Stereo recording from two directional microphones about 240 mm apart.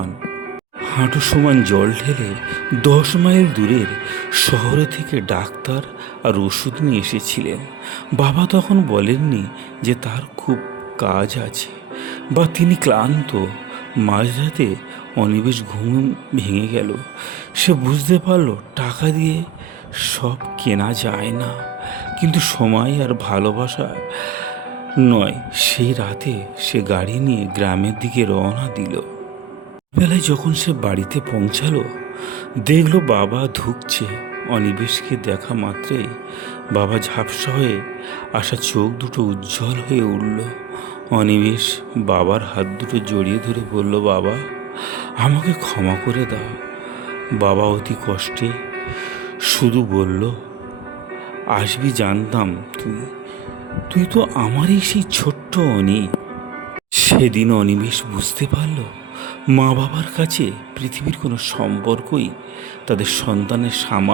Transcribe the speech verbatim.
হাঁটু সমান জল ঢেলে দশ মাইল দূরের শহরে থেকে ডাক্তার আর ওষুধ নিয়ে এসেছিলেন। বাবা তখন বলেননি যে তার খুব কাজ আছে বা তিনি ক্লান্ত। মাঝরাতে অনিমেষ ঘুম ভেঙে গেল। সে বুঝতে পারল টাকা দিয়ে সব কেনা যায় না, কিন্তু সময় আর ভালোবাসা নয়। সেই রাতে সে গাড়ি নিয়ে গ্রামের দিকে রওনা দিল। বেলায় যখন সে বাড়িতে পৌঁছালো, দেখলো বাবা ধুঁকছে। অনিমেষকে দেখা মাত্রই বাবা ঝাপসা হয়ে আসা চোখ দুটো উজ্জ্বল হয়ে উঠল। অনিমেষ বাবার হাত দুটো জড়িয়ে ধরে বলল, বাবা, আমাকে ক্ষমা করে দাও। বাবা অতি কষ্টে শুধু বলল, আসবি জানতাম, তুই তুই তো আমারই সেই ছোট্ট অনি। সেদিন অনিমেষ বুঝতে পারল মা বাবার কাছে পৃথিবীর কোনো সম্পর্কই তাদের সন্তানের সামা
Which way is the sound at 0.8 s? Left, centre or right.
Right.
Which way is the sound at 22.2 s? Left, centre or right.
Right.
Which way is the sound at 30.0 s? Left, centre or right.
Right.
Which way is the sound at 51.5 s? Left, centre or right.
Right.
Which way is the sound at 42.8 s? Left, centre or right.
Right.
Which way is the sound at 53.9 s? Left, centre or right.
Right.